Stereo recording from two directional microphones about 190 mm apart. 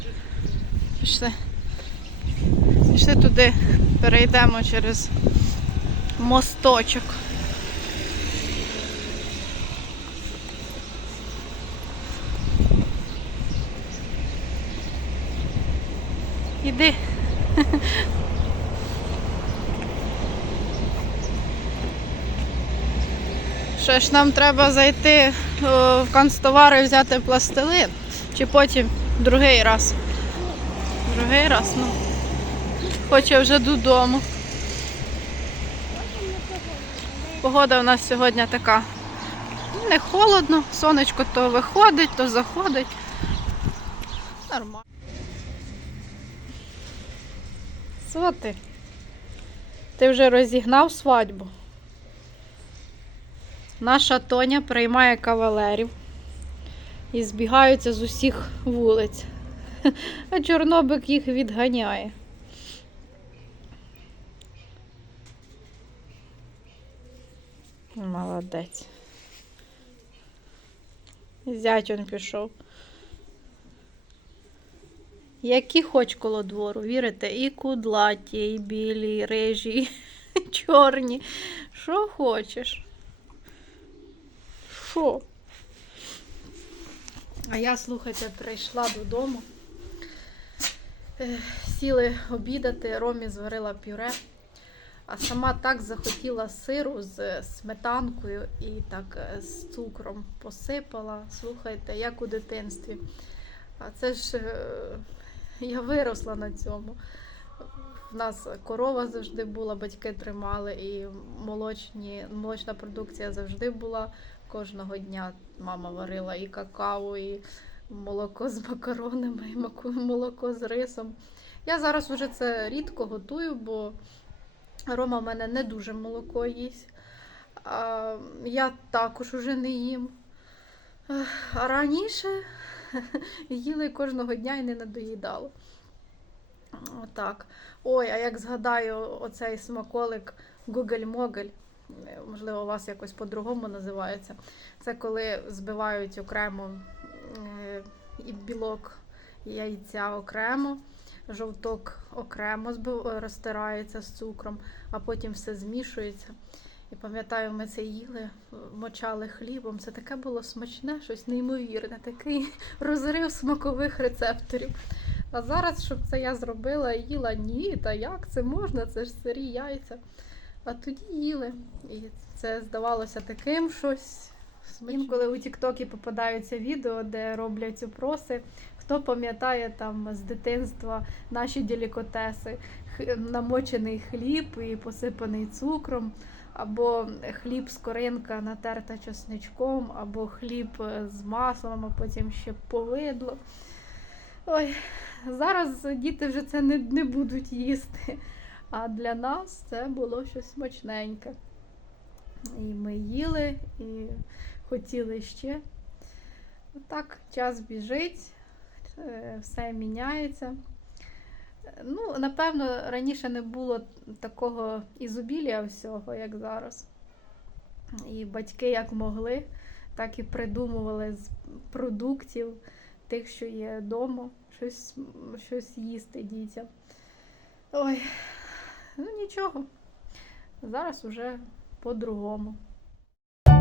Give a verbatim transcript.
Пішли. Пішли туди, перейдемо через мосточок. Іди. Що ж, нам треба зайти в канцтовари і взяти пластилин? Чи потім другий раз? Другий раз, ну. Хоче вже додому. Погода у нас сьогодні така. Не холодно, сонечко то виходить, то заходить. Нормально. Що ти? Ти вже розігнав свадьбу? Наша Тоня приймає кавалерів і збігаються з усіх вулиць. А Чорнобик їх відганяє. Молодець. Зять он пішов. Які хоч коло двору, вірите? І кудлаті, і білі, і рижі, і чорні. Що хочеш? Що? А я, слухайте, прийшла додому. Сіли обідати, Ромі зварила пюре. А сама так захотіла сиру з сметанкою і так з цукром посипала. Слухайте, як у дитинстві. А це ж я виросла на цьому. В нас корова завжди була, батьки тримали, і молочні, молочна продукція завжди була. Кожного дня мама варила і какао, і молоко з макаронами, і молоко з рисом. Я зараз вже це рідко готую, бо Рома в мене не дуже молоко їсть. А я також уже не їм. А раніше їли кожного дня і не надоїдало. Отак. Ой, а як згадаю оцей смаколик Гугель-Могель, можливо, у вас якось по-другому називається. Це коли збивають окремо і білок яйця окремо, жовток окремо розтирається з цукром, а потім все змішується. І пам'ятаю, ми це їли, мочали хлібом. Це таке було смачне, щось неймовірне, такий розрив смакових рецепторів. А зараз, щоб це я зробила і їла, ні, та як це можна, це ж сирі яйця. А тоді їли. І це здавалося таким щось смачним. Інколи у тік-токі попадаються відео, де роблять упроси. Хто пам'ятає там з дитинства наші делікатеси, намочений хліб і посипаний цукром, або хліб скоринка натерта чесничком, або хліб з маслом, а потім ще повидло. Ой, зараз діти вже це не, не будуть їсти. А для нас це було щось смачненьке. І ми їли, і хотіли ще. Так, час біжить, все міняється. Ну, напевно, раніше не було такого ізобілія всього, як зараз. І батьки як могли, так і придумували з продуктів, тих, що є вдома, щось, щось їсти дітям. Ой, ну нічого, зараз уже по-другому.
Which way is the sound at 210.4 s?
15° left (ahead or behind).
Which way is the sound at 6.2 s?
10° left (ahead or behind).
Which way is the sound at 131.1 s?
20° left (ahead or behind).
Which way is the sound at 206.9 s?
10° left (ahead or behind).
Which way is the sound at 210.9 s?
10° left (ahead or behind).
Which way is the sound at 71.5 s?
Centre (ahead or behind).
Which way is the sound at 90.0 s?
20° left (ahead or behind).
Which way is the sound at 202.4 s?
15° left (ahead or behind).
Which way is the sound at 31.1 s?
10° left (ahead or behind).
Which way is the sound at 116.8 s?
25° left (ahead or behind).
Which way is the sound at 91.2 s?
20° left (ahead or behind).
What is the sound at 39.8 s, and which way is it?
Speech, 10° left (ahead or behind).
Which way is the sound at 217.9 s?
10° left (ahead or behind).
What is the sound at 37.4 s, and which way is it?
Speech, 10° left (ahead or behind).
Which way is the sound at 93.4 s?
25° left (ahead or behind).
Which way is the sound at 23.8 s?
15° left (ahead or behind).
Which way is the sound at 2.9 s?
15° left (ahead or behind).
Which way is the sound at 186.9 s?
10° left (ahead or behind).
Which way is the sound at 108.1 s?
20° left (ahead or behind).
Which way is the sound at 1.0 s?
25° left (ahead or behind).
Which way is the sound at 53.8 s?
Centre (ahead or behind).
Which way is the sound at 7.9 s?
55° left (ahead or behind).